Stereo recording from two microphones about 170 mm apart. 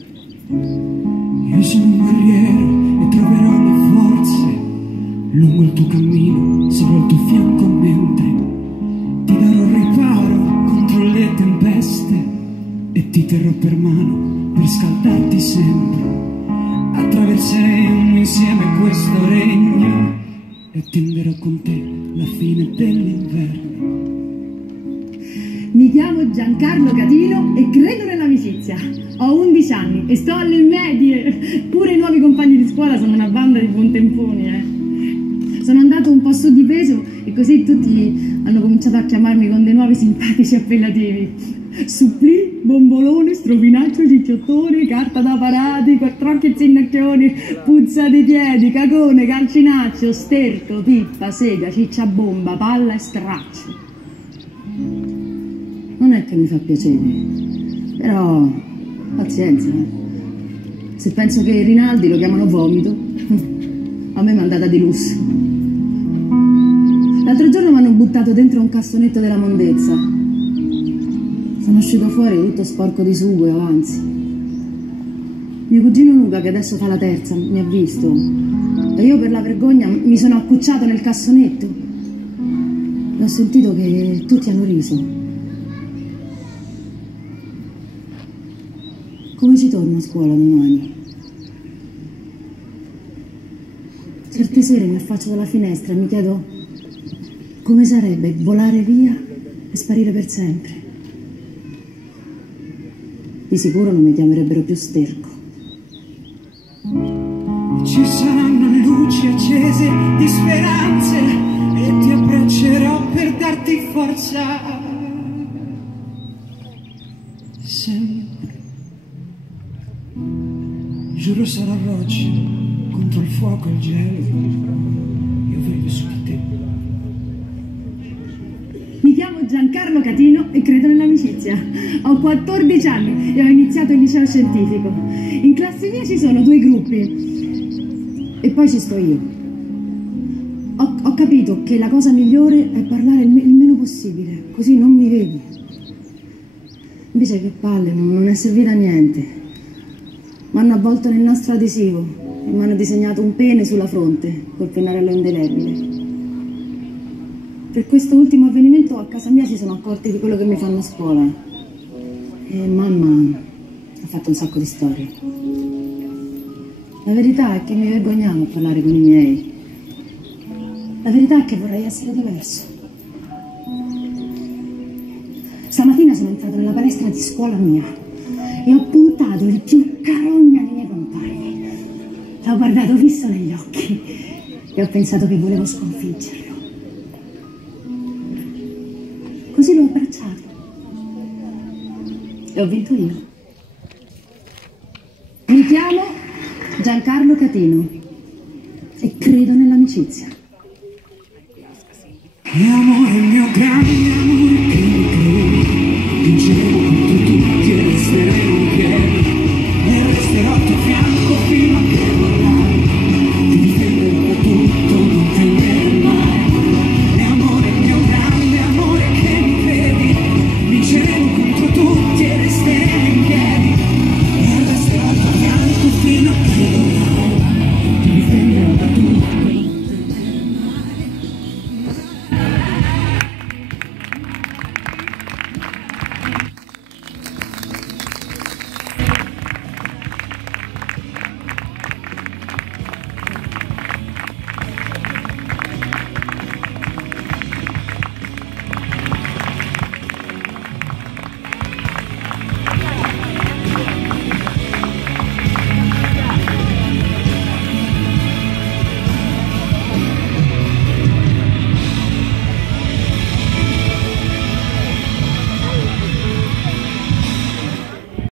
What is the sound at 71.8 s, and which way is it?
A woman's voice, 45° right (ahead or behind).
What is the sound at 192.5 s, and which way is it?
A woman's voice, 50° right (ahead or behind).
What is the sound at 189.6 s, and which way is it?
A woman's voice, 45° right (ahead or behind).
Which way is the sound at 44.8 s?
55° right (ahead or behind).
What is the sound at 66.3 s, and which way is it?
Music, 40° right (ahead or behind).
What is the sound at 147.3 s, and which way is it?
Speech, 45° right (ahead or behind).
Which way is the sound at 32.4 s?
45° right (ahead or behind).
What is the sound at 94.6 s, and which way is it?
A woman's voice, 45° right (ahead or behind).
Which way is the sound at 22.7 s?
60° right (ahead or behind).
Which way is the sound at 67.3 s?
45° right (ahead or behind).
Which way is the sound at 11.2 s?
45° right (ahead or behind).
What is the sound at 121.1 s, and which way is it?
A woman's voice, 50° right (ahead or behind).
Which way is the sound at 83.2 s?
50° right (ahead or behind).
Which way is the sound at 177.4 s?
45° right (ahead or behind).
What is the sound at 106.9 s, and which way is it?
Music, 30° right (ahead or behind).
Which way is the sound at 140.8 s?
50° right (ahead or behind).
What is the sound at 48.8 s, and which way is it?
A man's voice, 40° right (ahead or behind).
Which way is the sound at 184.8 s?
50° right (ahead or behind).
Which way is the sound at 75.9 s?
50° right (ahead or behind).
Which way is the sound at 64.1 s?
45° right (ahead or behind).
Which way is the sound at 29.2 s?
45° right (ahead or behind).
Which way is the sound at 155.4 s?
20° right (ahead or behind).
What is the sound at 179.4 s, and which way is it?
Music, 50° right (ahead or behind).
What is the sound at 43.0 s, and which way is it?
A woman's voice, 50° right (ahead or behind).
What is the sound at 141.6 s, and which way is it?
Speech, 45° right (ahead or behind).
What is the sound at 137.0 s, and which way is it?
Music, 25° right (ahead or behind).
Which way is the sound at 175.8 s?
30° right (ahead or behind).